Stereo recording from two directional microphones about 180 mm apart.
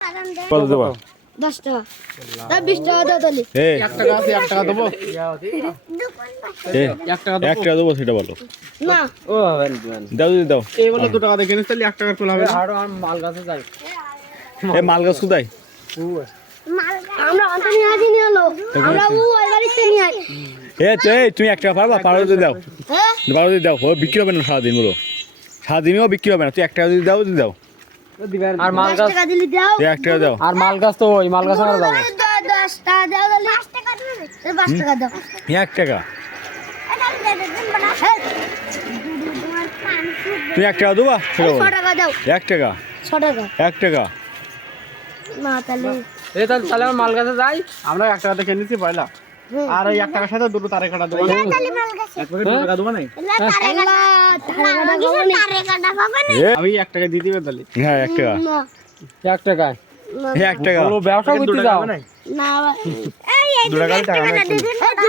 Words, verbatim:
কত দেবা? দশ টাকা। তা বিশ টাকা দাও তাহলে। এই এক টাকা আছে, এক টাকা দেবো। এই এক টাকা দেবো, এক টাকা দেবো সেটা বলো। না ও দাও দিদি দাও। এই বলে দু টাকা দিয়ে কিনিস তাহলে এক টাকা তোলা হবে। আর মাল গাছে যাই। এই মাল গাছ কোথায়? আমরা আনতে নিয়ে আসি নিয়ে এলো। আমরা ও ওই বাড়িতে নিয়ে আই। এই এই তুমি এক টাকা পারবা? পারো দিয়ে দাও। হ্যাঁ পারো দিয়ে দাও। ও বিক্রি হবে না সারাদিন বলো। সারাদিনও বিক্রি হবে না। তুই এক টাকা দিয়ে দাও দিয়ে দাও। আর মাল গাছ টাকা দিলি দাও। এক টাকা দাও। আর মাল গাছ তো ওই মাল গাছ আমরা দাও। দশ টাকা দাও তাহলে। পাঁচ টাকা দাও। এই পাঁচ টাকা দাও। এক টাকা। তুই এক টাকা দেবা? ছয় টাকা দাও। এক টাকা। ছয় টাকা। এক টাকা। না তাহলে এই তাহলে তাহলে মাল গাছে যাই। আমরা এক টাকা দিয়ে নিছি পয়লা। আর ওই এক টাকার সাথে দুটো তারে কাটা দেবো। তাহলে মাল গাছে এক টাকা দেবো না? তারে কাটা তারে কাটা পাবো না। আমি এক টাকা দিয়ে দিবে তাহলে। হ্যাঁ এক টাকা। এক টাকা। এক টাকা। বলো ব্যবসা করতে যাও না। এই এক টাকা টাকা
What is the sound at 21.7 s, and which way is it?
Speech, 75° left (ahead or behind).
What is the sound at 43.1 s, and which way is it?
Speech, 30° left (ahead or behind).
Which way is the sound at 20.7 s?
65° left (ahead or behind).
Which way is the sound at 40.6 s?
65° left (ahead or behind).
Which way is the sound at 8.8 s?
30° left (ahead or behind).